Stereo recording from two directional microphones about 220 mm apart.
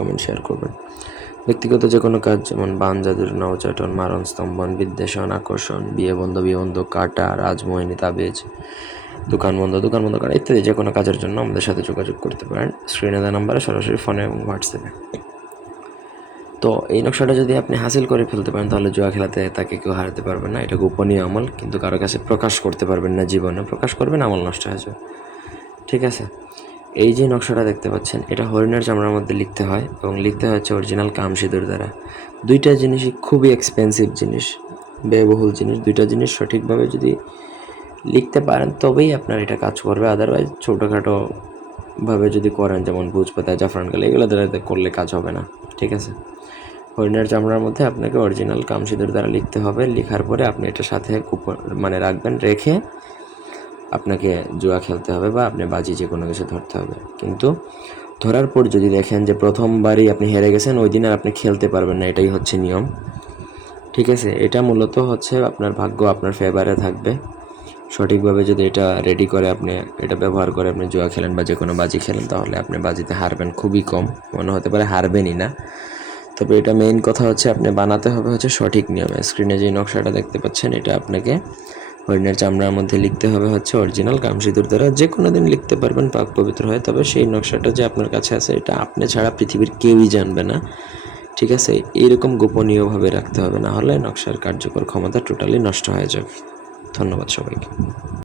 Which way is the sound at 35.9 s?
15° right (ahead or behind).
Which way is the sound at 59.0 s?
15° right (ahead or behind).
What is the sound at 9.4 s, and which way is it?
Speech, 10° right (ahead or behind).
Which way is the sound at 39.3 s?
10° right (ahead or behind).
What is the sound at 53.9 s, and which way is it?
Speech, 15° right (ahead or behind).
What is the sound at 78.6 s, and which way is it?
Speech, 25° right (ahead or behind).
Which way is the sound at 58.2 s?
20° right (ahead or behind).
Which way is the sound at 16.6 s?
5° right (ahead or behind).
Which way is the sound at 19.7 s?
5° right (ahead or behind).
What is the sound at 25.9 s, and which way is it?
Speech, 10° right (ahead or behind).